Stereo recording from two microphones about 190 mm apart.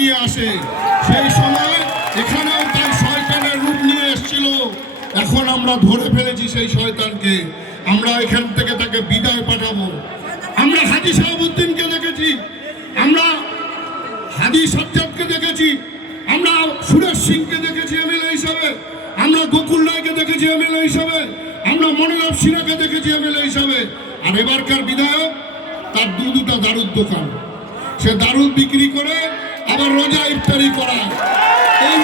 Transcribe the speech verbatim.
আসে সেই সময় এখানেও তার শয়তানের রূপ নিয়ে এসেছিল। এখন আমরা ধরে ফেলেছি সেই শয়তানকে, আমরা এখান থেকে তাকে বিদায় পাঠাবো। আমরা হাজী শাহাবুদ্দিনকে দেখেছি, আমরা হাজী সাজ্জাদকে দেখেছি, আমরা সুরেশ সিংকে দেখেছি এমএলএ হিসাবে, আমরা গোকুল রায়কে দেখেছি এমএলএ হিসাবে, আমরা মনোরম সিনহাকে দেখেছি এমএলএ হিসাবে। আর এবারকার বিধায়ক তার দু দুটা দারুর দোকান, সে দারুদ বিক্রি করে আবার রোজা ইফতারি করায়।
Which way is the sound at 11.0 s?
80° left.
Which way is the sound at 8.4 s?
90° left.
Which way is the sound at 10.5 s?
70° left (ahead or behind).